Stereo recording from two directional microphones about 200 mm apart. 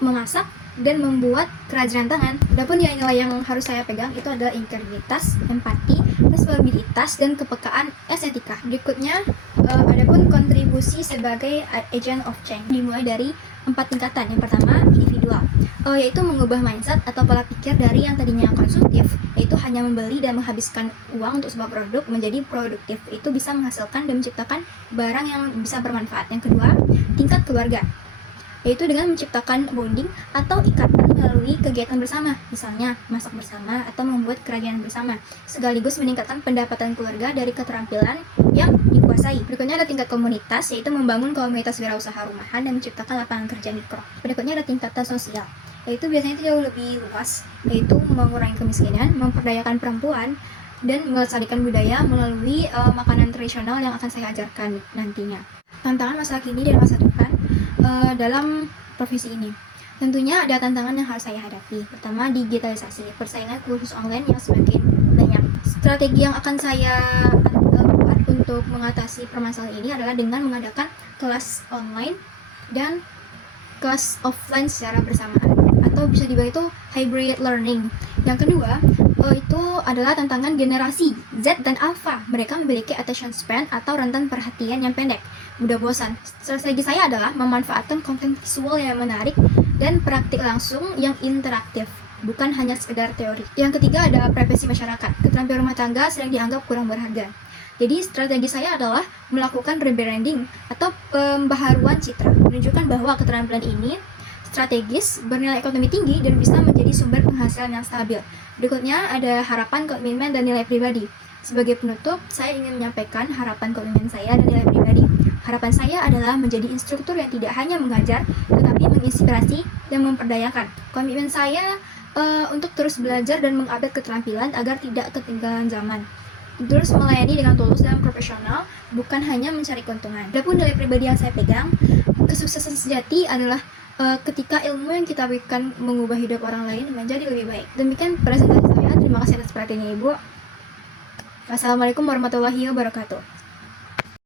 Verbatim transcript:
memasak dan membuat kerajinan tangan. Adapun nilai-nilai yang harus saya pegang itu adalah integritas, empati, responsibilitas, dan kepekaan estetika. Berikutnya, uh, adapun kontribusi sebagai agent of change dimulai dari empat tingkatan. Yang pertama, individual, uh, yaitu mengubah mindset atau pola pikir dari yang tadinya konsumtif, yaitu hanya membeli dan menghabiskan uang untuk sebuah produk, menjadi produktif. Itu bisa menghasilkan dan menciptakan barang yang bisa bermanfaat. Yang kedua, tingkat keluarga, yaitu dengan menciptakan bonding atau ikatan melalui kegiatan bersama, misalnya masak bersama atau membuat kerajinan bersama, sekaligus meningkatkan pendapatan keluarga dari keterampilan yang dikuasai. Berikutnya ada tingkat komunitas, yaitu membangun komunitas wirausaha rumahan dan menciptakan lapangan kerja mikro. Berikutnya ada tingkatan sosial, yaitu biasanya itu jauh lebih luas, yaitu mengurangi kemiskinan, memperdayakan perempuan, dan melestarikan budaya melalui uh, makanan tradisional yang akan saya ajarkan nantinya. Tantangan masa kini dan masa depan uh, dalam profesi ini. Tentunya ada tantangan yang harus saya hadapi. Pertama, digitalisasi, persaingan kursus online yang semakin banyak. Strategi yang akan saya uh, buat untuk mengatasi permasalahan ini adalah dengan mengadakan kelas online dan kelas offline secara bersamaan, atau bisa dibilang itu hybrid learning. Yang kedua, uh, itu adalah tantangan generasi Z dan Alpha. Mereka memiliki attention span atau rentan perhatian yang pendek, mudah bosan. Strategi saya adalah memanfaatkan konten visual yang menarik dan praktik langsung yang interaktif, bukan hanya sekedar teori. Yang ketiga ada preferensi masyarakat. Keterampilan rumah tangga sering dianggap kurang berharga. Jadi strategi saya adalah melakukan rebranding atau pembaharuan citra, menunjukkan bahwa keterampilan ini strategis, bernilai ekonomi tinggi, dan bisa menjadi sumber penghasilan yang stabil. Berikutnya ada harapan, komitmen, dan nilai pribadi. Sebagai penutup, saya ingin menyampaikan harapan, komitmen saya, dan nilai pribadi. Harapan saya adalah menjadi instruktur yang tidak hanya mengajar, tetapi menginspirasi dan memperdayakan. Komitmen saya uh, untuk terus belajar dan mengupdate keterampilan agar tidak ketinggalan zaman. Terus melayani dengan tulus dan profesional, bukan hanya mencari keuntungan. Adapun nilai pribadi yang saya pegang, kesuksesan sejati adalah uh, ketika ilmu yang kita berikan mengubah hidup orang lain menjadi lebih baik. Demikian presentasi saya. Terima kasih atas perhatiannya, Ibu. Wassalamualaikum warahmatullahi wabarakatuh.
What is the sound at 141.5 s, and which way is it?
A woman's voice, 20° left (ahead or behind).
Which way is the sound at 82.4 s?
20° left (ahead or behind).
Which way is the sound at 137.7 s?
20° left (ahead or behind).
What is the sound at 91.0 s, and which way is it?
A woman's voice, 20° left (ahead or behind).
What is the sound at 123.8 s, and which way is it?
A woman's voice, 20° left (ahead or behind).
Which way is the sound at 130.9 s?
20° left (ahead or behind).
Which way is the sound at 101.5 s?
15° left (ahead or behind).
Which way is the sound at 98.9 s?
20° left (ahead or behind).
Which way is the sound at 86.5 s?
15° left (ahead or behind).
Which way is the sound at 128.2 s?
20° left (ahead or behind).